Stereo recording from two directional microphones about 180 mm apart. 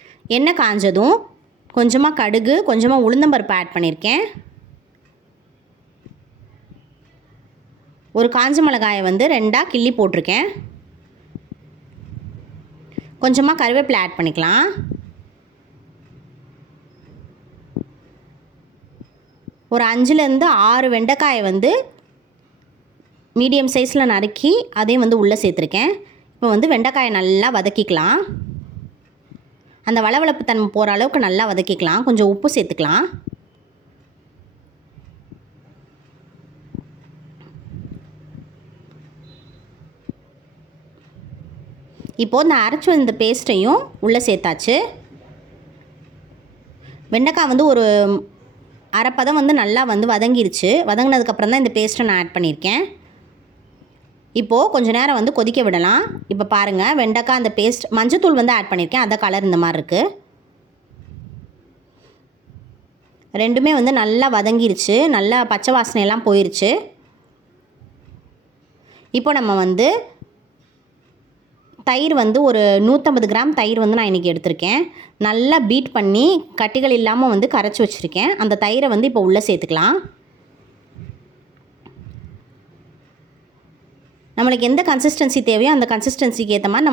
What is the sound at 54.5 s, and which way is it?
Speech, 45° right (ahead or behind).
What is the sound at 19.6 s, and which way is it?
A woman's voice, 25° right (ahead or behind).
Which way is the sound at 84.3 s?
25° right (ahead or behind).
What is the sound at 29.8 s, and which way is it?
Speech, 30° right (ahead or behind).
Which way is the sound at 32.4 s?
30° right (ahead or behind).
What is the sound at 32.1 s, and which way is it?
Speech, 40° right (ahead or behind).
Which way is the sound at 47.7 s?
25° right (ahead or behind).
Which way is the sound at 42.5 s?
25° right (ahead or behind).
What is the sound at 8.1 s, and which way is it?
A woman's voice, 25° right (ahead or behind).